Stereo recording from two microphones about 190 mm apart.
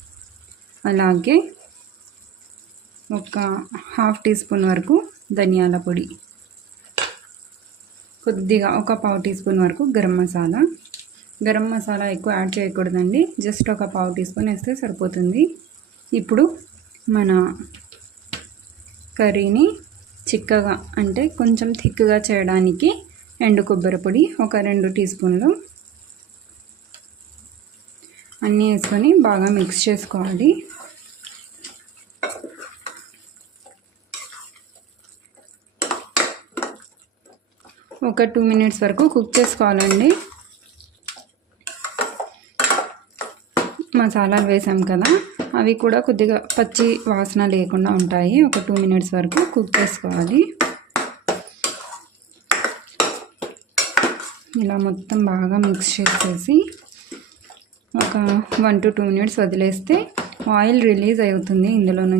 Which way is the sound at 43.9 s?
55° right (ahead or behind).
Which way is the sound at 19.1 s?
60° right (ahead or behind).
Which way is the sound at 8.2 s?
55° right (ahead or behind).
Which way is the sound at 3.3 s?
55° right (ahead or behind).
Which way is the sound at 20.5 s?
60° right (ahead or behind).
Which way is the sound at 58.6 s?
60° right (ahead or behind).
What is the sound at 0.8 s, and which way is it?
Speech, 60° right (ahead or behind).